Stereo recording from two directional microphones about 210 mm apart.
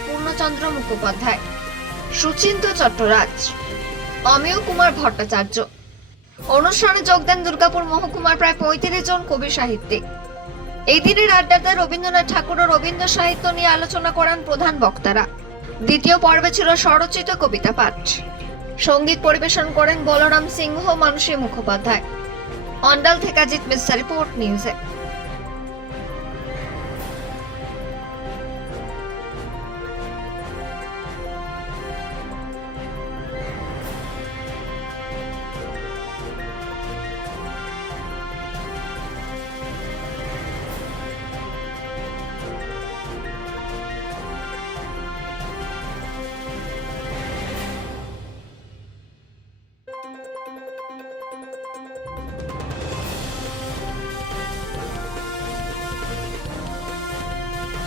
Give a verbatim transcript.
পূর্ণচন্দ্র মুখোপাধ্যায়, সুচিন্ত চট্টরাজ, অমেয় কুমার ভট্টাচার্য। অনুষ্ঠানে যোগ দেন দুর্গাপুর মহকুমার প্রায় পঁয়ত্রিশ জন কবি সাহিত্যিক। এই দিনের আড্ডাতে রবীন্দ্রনাথ ঠাকুর ও রবীন্দ্র সাহিত্য নিয়ে আলোচনা করেন প্রধান বক্তারা। দ্বিতীয় পর্বে ছিল স্বরচিত কবিতা পাঠ। সঙ্গীত পরিবেশন করেন বলরাম সিংহ, মানসী মুখোপাধ্যায়। অন্ডাল থেকে অজিত মিশ্রা, রিপোর্ট নিউজে।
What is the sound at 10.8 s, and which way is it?
Speech, 40° right (ahead or behind).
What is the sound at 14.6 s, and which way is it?
A woman's voice, 45° right (ahead or behind).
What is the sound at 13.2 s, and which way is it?
A woman's voice, 20° right (ahead or behind).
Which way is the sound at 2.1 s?
40° right (ahead or behind).